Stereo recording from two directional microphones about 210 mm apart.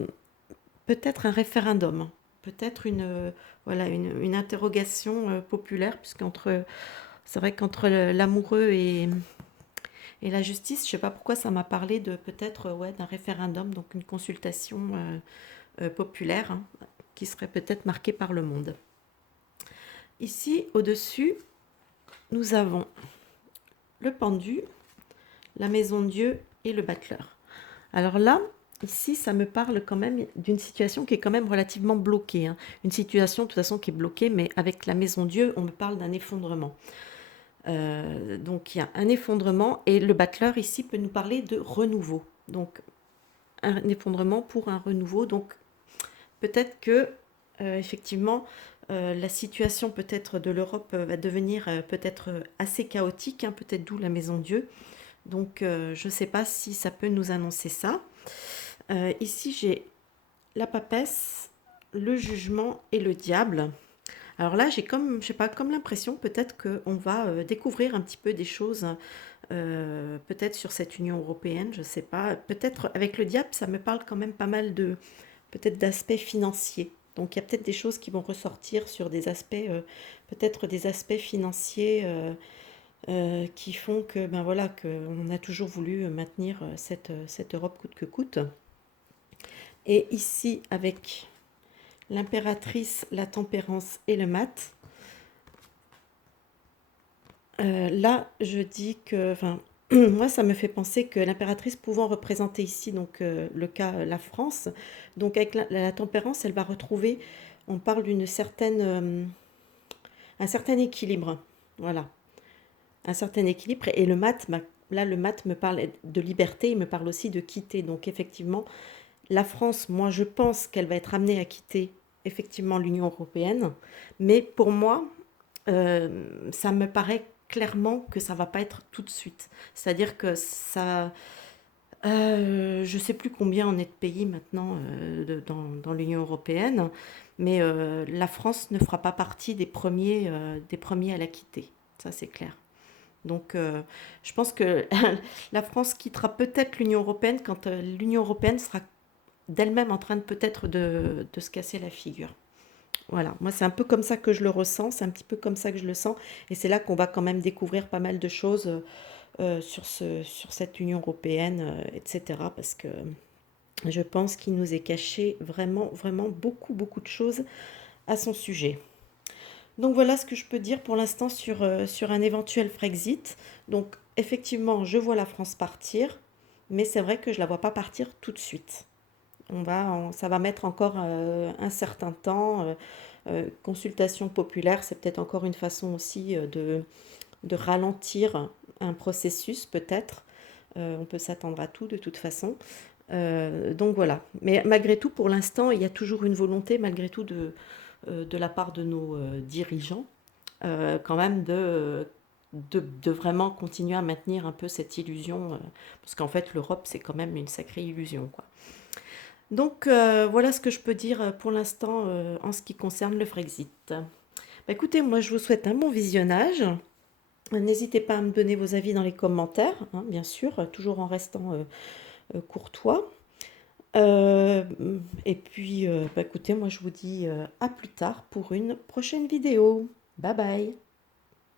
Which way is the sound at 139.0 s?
40° left (ahead or behind).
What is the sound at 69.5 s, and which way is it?
A woman's voice, 45° left (ahead or behind).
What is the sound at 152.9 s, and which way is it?
Speech, 40° left (ahead or behind).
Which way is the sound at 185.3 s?
20° left (ahead or behind).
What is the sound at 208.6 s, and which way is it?
Speech, 40° left (ahead or behind).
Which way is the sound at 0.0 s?
35° left (ahead or behind).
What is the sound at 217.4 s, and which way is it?
Speech, 10° left (ahead or behind).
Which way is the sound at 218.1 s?
40° left (ahead or behind).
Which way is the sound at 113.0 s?
30° left (ahead or behind).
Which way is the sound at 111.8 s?
30° left (ahead or behind).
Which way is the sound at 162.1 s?
30° left (ahead or behind).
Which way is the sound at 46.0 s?
35° left (ahead or behind).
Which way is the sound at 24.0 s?
30° left (ahead or behind).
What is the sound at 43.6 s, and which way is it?
Speech, 50° left (ahead or behind).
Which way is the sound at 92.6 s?
30° left (ahead or behind).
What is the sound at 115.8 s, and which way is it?
Speech, 30° left (ahead or behind).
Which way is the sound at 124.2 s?
45° left (ahead or behind).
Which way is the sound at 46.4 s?
45° left (ahead or behind).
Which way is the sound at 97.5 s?
35° left (ahead or behind).